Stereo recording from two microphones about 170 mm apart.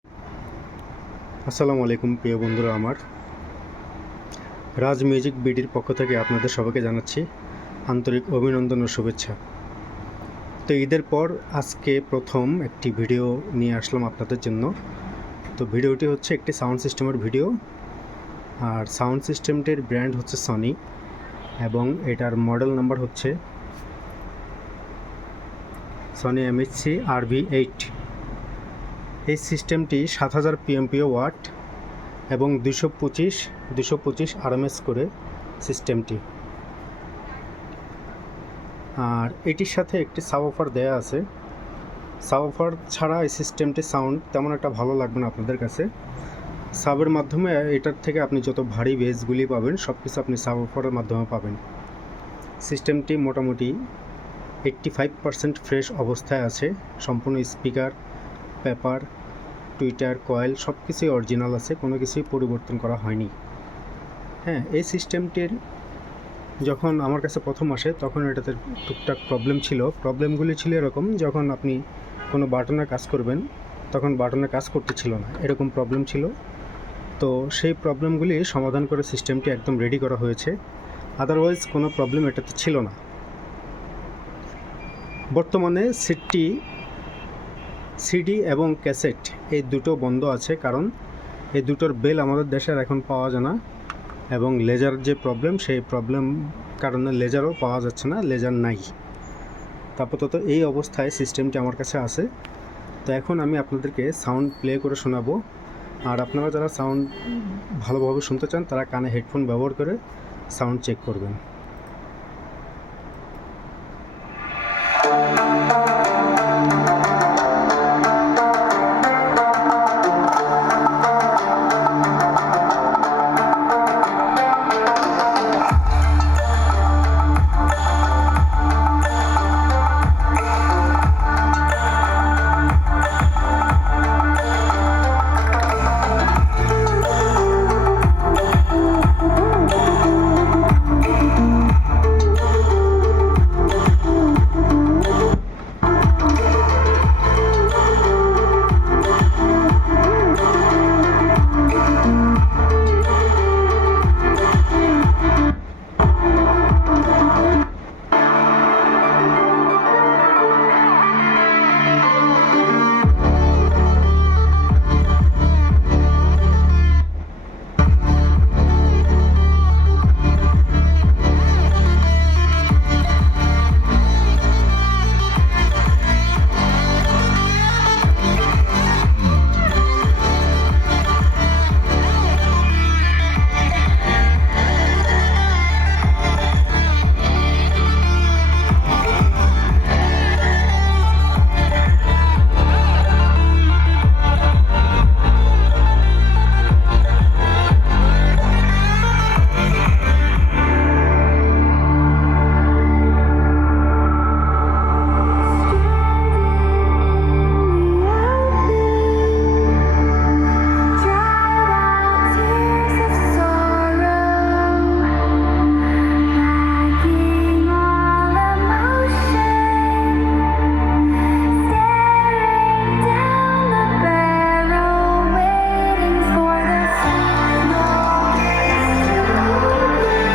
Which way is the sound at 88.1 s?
5° left (ahead or behind).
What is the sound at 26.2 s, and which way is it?
Speech, 5° left (ahead or behind).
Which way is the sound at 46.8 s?
5° left (ahead or behind).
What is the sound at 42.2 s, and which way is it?
Speech, centre (ahead or behind).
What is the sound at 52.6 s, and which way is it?
Speech, 10° right (ahead or behind).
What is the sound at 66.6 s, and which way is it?
Speech, 5° left (ahead or behind).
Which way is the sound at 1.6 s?
5° left (ahead or behind).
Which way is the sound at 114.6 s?
15° left (ahead or behind).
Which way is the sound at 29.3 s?
Centre (ahead or behind).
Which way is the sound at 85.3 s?
5° left (ahead or behind).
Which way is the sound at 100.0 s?
5° right (ahead or behind).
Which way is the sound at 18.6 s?
Centre (ahead or behind).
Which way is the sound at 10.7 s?
Centre (ahead or behind).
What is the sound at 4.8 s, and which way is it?
Speech, 5° left (ahead or behind).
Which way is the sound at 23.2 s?
Centre (ahead or behind).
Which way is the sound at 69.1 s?
5° left (ahead or behind).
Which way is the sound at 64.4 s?
5° left (ahead or behind).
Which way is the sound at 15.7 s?
Centre (ahead or behind).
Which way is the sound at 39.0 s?
Centre (ahead or behind).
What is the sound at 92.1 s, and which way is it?
Speech, 10° left (ahead or behind).